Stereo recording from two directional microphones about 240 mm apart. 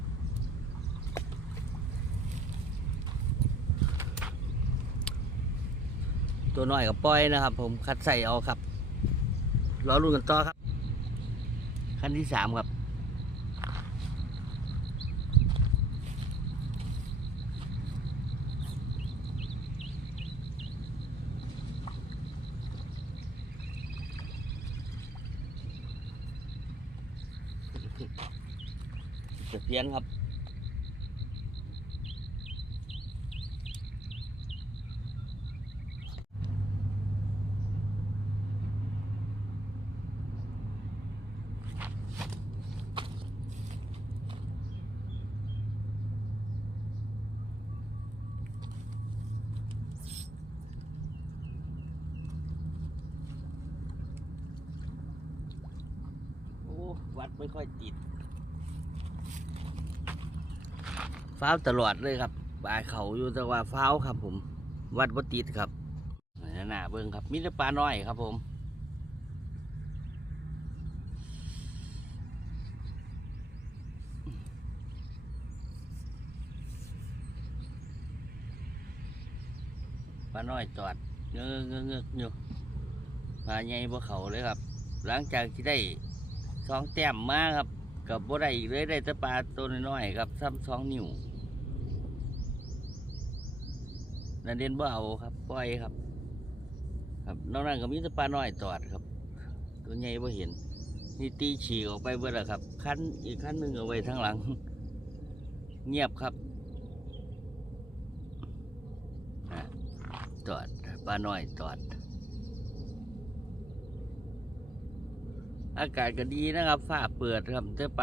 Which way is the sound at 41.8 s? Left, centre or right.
Centre.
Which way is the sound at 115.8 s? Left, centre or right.
Centre.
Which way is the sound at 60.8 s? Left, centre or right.
Centre.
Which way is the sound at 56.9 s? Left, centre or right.
Right.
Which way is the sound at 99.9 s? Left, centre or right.
Centre.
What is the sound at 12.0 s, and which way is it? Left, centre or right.
Speech, centre.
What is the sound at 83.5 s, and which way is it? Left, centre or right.
Speech, centre.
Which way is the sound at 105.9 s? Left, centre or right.
Centre.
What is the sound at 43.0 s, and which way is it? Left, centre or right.
Biting, right.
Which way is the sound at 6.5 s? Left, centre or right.
Centre.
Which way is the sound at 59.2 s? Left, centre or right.
Right.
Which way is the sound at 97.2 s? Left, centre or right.
Centre.